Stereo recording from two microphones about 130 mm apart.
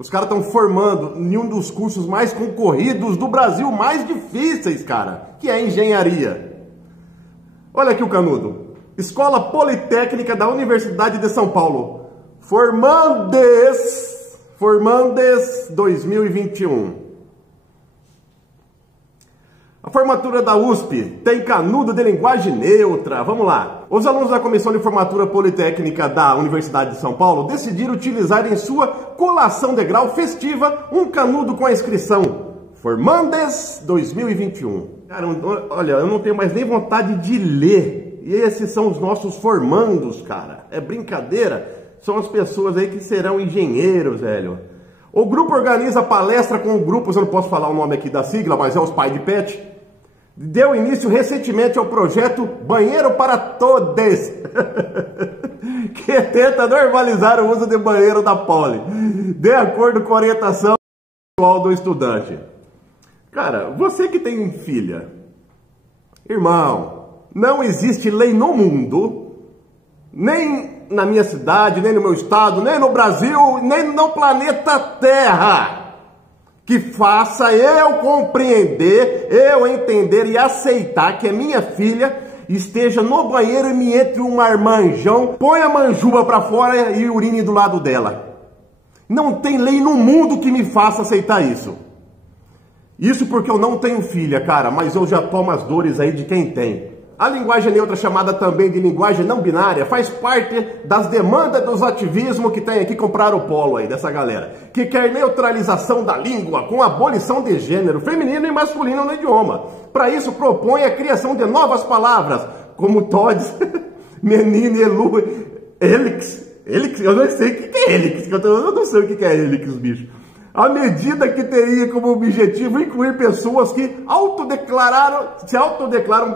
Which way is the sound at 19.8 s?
20° right (ahead or behind).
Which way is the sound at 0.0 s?
20° right (ahead or behind).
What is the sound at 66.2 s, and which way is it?
A man's voice, 20° right (ahead or behind).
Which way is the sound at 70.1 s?
20° right (ahead or behind).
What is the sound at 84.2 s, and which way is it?
A man's voice, 20° right (ahead or behind).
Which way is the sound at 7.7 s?
20° right (ahead or behind).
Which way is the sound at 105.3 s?
25° right (ahead or behind).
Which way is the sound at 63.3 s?
15° right (ahead or behind).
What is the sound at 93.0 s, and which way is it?
A man's voice, 15° right (ahead or behind).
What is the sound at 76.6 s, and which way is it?
A man's voice, 20° right (ahead or behind).